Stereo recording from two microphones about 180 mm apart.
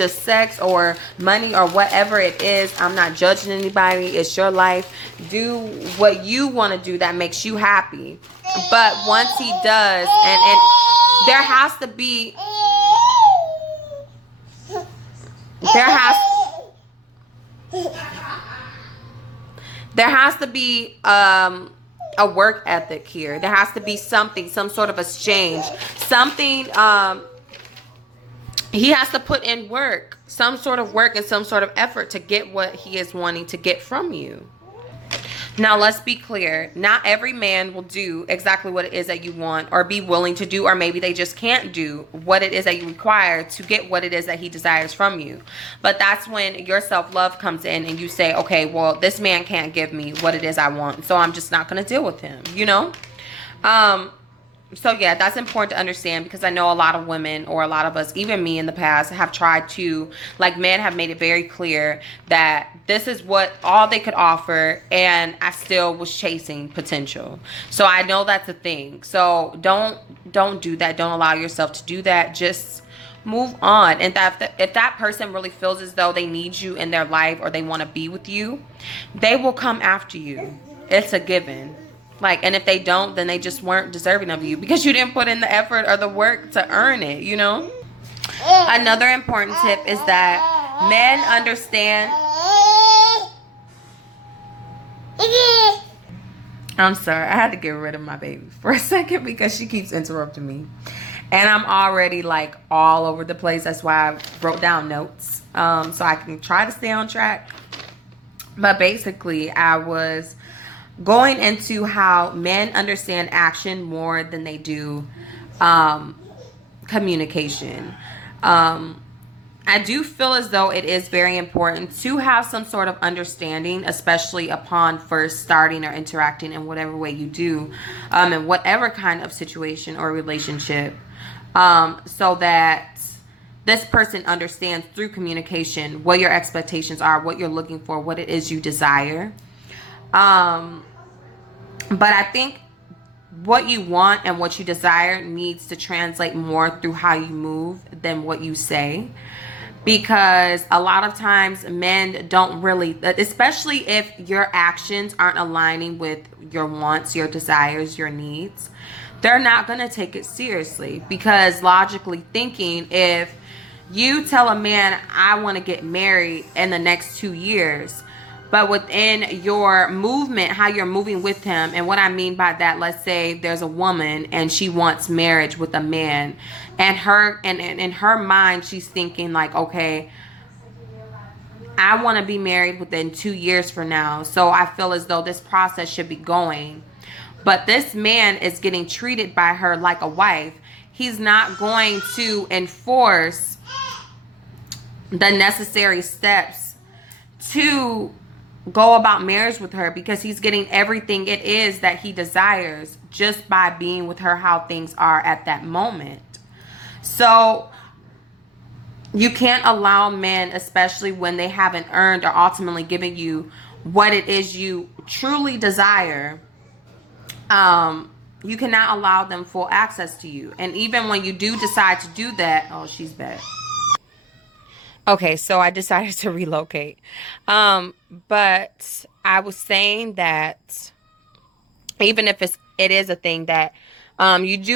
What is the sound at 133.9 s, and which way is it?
Speech, 10° right (ahead or behind).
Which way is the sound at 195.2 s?
5° right (ahead or behind).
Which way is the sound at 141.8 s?
15° right (ahead or behind).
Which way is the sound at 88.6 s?
Centre (ahead or behind).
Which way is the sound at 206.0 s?
15° right (ahead or behind).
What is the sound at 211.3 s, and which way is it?
A woman's voice, 10° right (ahead or behind).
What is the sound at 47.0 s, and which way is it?
A woman's voice, centre (ahead or behind).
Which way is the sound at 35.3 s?
Centre (ahead or behind).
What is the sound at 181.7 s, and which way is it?
Speech, 5° right (ahead or behind).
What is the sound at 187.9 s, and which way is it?
A woman's voice, 10° right (ahead or behind).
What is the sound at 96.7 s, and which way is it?
A woman's voice, 5° right (ahead or behind).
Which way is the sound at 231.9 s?
5° right (ahead or behind).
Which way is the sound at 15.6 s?
10° right (ahead or behind).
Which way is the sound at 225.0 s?
15° right (ahead or behind).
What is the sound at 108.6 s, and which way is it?
A woman's voice, 5° right (ahead or behind).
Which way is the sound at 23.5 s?
5° right (ahead or behind).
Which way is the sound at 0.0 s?
10° right (ahead or behind).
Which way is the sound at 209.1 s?
20° right (ahead or behind).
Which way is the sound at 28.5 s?
5° right (ahead or behind).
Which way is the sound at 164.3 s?
10° right (ahead or behind).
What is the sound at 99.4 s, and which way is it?
A woman's voice, 20° right (ahead or behind).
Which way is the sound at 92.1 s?
15° right (ahead or behind).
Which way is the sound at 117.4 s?
10° right (ahead or behind).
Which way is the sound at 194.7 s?
5° right (ahead or behind).